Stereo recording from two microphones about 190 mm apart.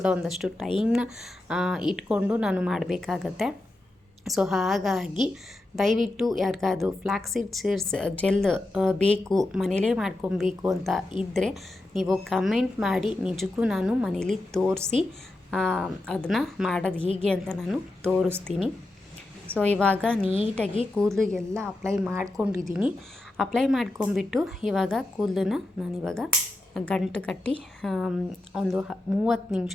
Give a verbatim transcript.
ಒಂದಷ್ಟು ಟೈಮ್ನ ಇಟ್ಕೊಂಡು ನಾನು ಮಾಡಬೇಕಾಗತ್ತೆ. ಸೊ ಹಾಗಾಗಿ ದಯವಿಟ್ಟು ಯಾರಿಗಾದರೂ ಫ್ಲಾಕ್ಸೀಡ್ ಸೀಡ್ಸ್ ಜೆಲ್ ಬೇಕು, ಮನೇಲೇ ಮಾಡ್ಕೊಬೇಕು ಅಂತ ಇದ್ದರೆ ನೀವು ಕಮೆಂಟ್ ಮಾಡಿ. ನಿಜಕ್ಕೂ ನಾನು ಮನೇಲಿ ತೋರಿಸಿ ಅದನ್ನು ಮಾಡೋದು ಹೇಗೆ ಅಂತ ನಾನು ತೋರಿಸ್ತೀನಿ. ಸೊ ಇವಾಗ ನೀಟಾಗಿ ಕೂದಲಿಗೆಲ್ಲ ಅಪ್ಲೈ ಮಾಡ್ಕೊಂಡಿದ್ದೀನಿ. ಅಪ್ಲೈ ಮಾಡ್ಕೊಂಬಿಟ್ಟು ಇವಾಗ ಕೂದಲನ್ನ ನಾನಿವಾಗ ಗಂಟು ಕಟ್ಟಿ ಒಂದು ಮೂವತ್ತು ನಿಮಿಷ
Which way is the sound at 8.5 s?
10° right (ahead or behind).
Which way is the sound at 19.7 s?
5° left (ahead or behind).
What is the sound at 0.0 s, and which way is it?
A woman's voice, 5° right (ahead or behind).